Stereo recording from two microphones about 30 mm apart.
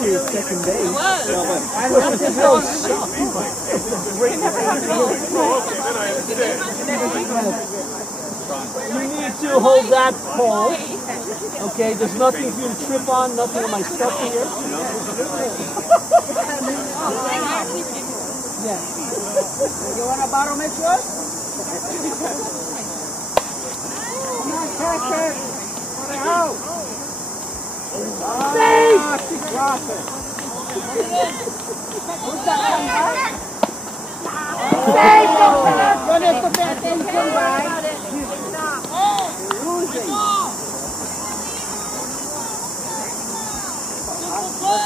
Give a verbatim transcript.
Second base. It was. I love this little shot. We never have it all. Oh, okay, then I understand. You need to hold that pole. Okay, there's nothing for you to trip on, nothing of my stuff here. Yeah. You want a bottle mixture? Come on, catcher. Put it out. Ah, she dropped it. Who's that? Don't have to pay attention, right? You're losing.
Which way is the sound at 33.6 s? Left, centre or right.
Centre.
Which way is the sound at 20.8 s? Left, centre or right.
Left.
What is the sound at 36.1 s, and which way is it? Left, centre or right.
Speech, left.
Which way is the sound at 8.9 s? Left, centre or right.
Centre.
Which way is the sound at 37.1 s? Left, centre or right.
Left.